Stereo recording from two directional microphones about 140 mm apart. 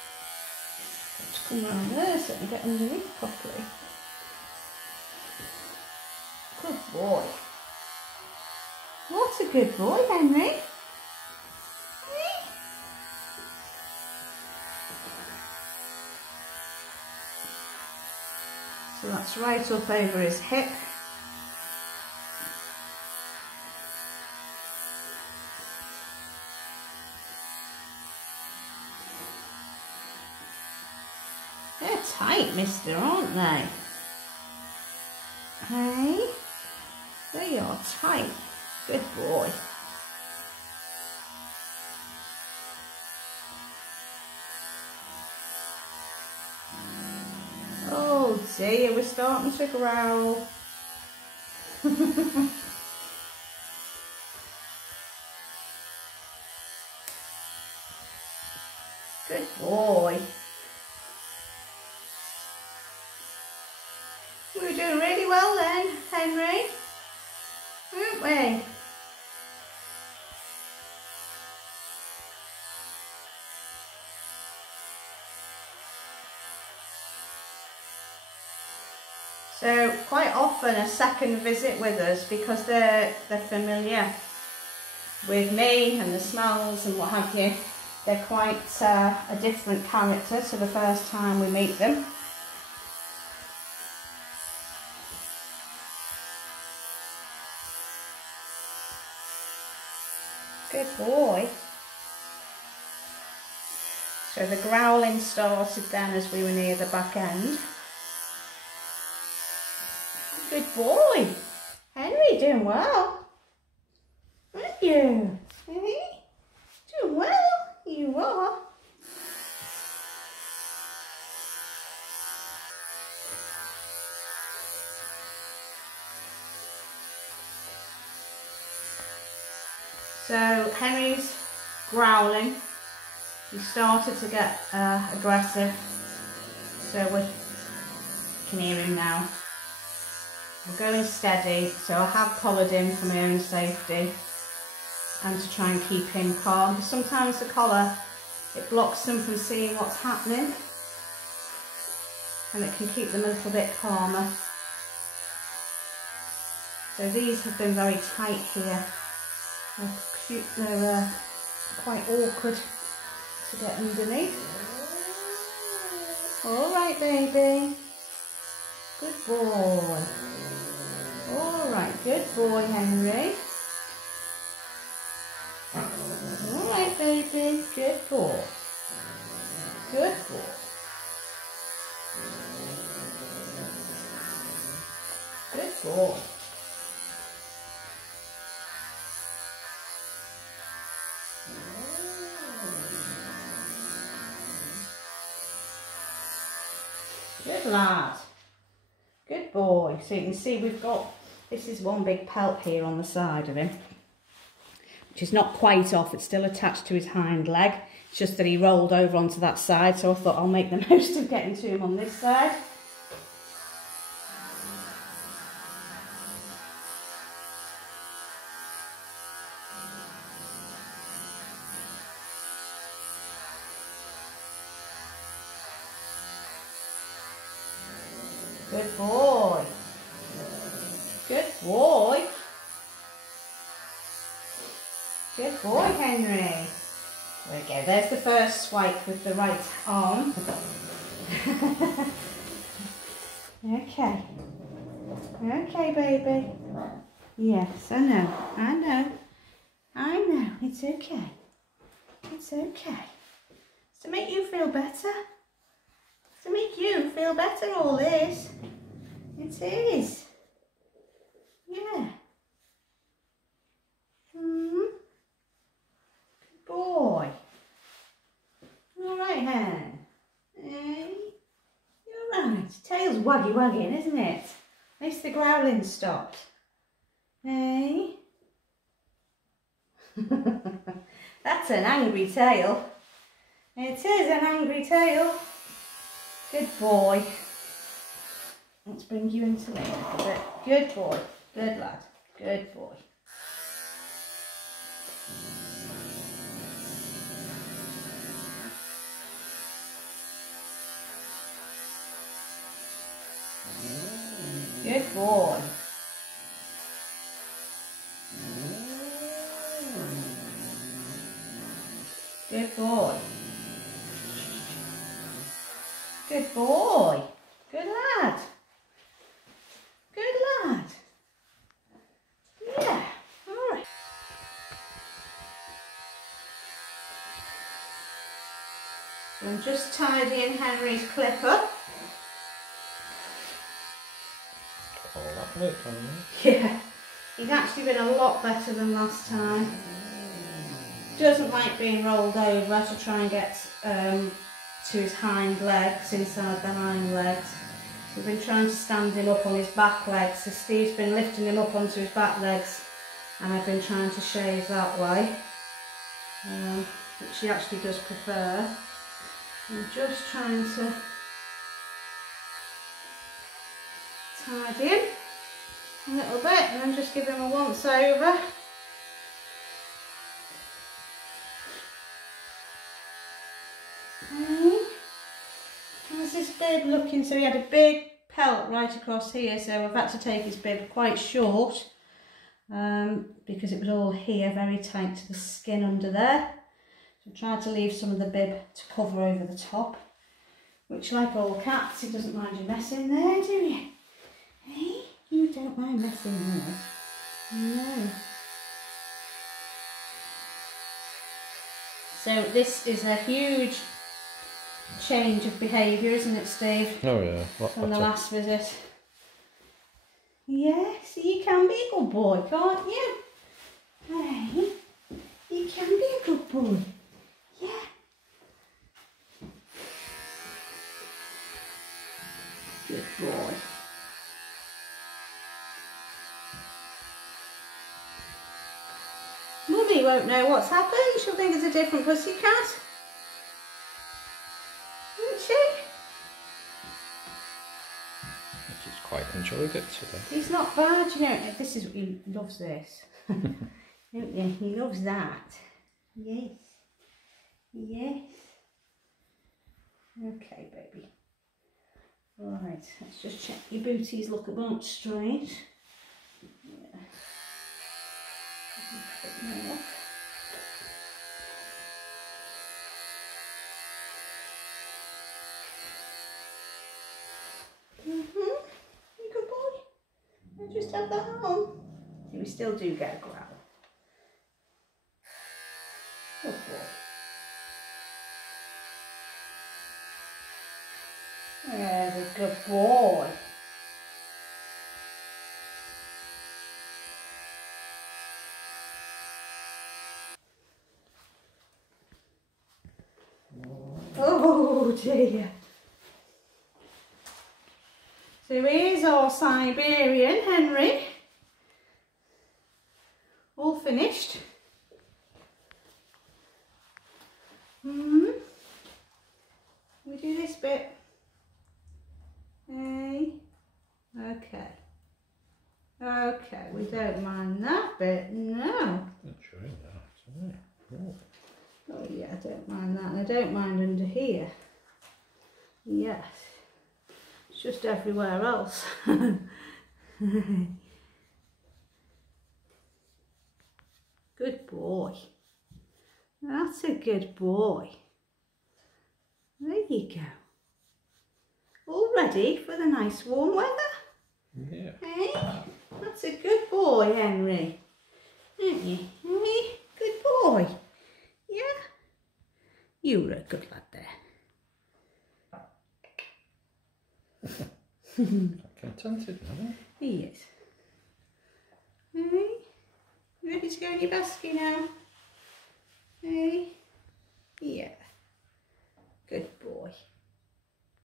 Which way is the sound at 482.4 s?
Centre (ahead or behind).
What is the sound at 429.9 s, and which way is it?
A woman's voice, 30° right (ahead or behind).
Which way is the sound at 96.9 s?
Centre (ahead or behind).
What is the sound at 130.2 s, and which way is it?
Speech, 5° left (ahead or behind).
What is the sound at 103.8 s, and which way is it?
Speech, centre (ahead or behind).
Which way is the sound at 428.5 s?
5° right (ahead or behind).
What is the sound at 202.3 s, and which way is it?
Speech, 30° left (ahead or behind).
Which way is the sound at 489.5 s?
Centre (ahead or behind).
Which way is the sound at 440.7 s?
40° right (ahead or behind).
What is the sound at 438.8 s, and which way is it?
Electric shaver, centre (ahead or behind).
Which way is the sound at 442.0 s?
30° right (ahead or behind).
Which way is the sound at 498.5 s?
30° left (ahead or behind).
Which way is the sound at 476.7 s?
Centre (ahead or behind).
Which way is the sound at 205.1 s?
80° left.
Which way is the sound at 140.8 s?
20° left (ahead or behind).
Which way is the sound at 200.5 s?
35° left (ahead or behind).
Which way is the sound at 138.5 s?
15° left (ahead or behind).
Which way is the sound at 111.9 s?
20° left (ahead or behind).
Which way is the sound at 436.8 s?
Centre (ahead or behind).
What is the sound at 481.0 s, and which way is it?
Electric shaver, centre (ahead or behind).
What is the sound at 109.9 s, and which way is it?
Electric shaver, 15° left (ahead or behind).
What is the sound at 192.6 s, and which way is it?
Music, 10° left (ahead or behind).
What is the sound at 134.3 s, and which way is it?
Speech, 10° left (ahead or behind).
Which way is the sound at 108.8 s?
5° left (ahead or behind).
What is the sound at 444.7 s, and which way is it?
A woman's voice, 25° right (ahead or behind).